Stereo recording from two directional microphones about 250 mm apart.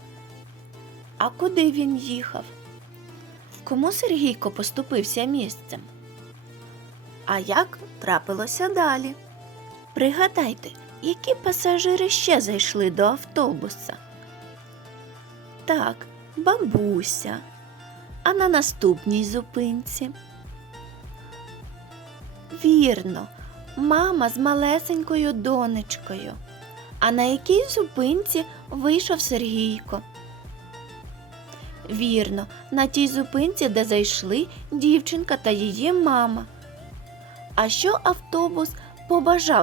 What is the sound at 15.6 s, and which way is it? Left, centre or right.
Speech, right.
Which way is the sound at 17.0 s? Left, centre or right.
Right.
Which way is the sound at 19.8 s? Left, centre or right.
Right.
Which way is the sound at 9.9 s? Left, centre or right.
Right.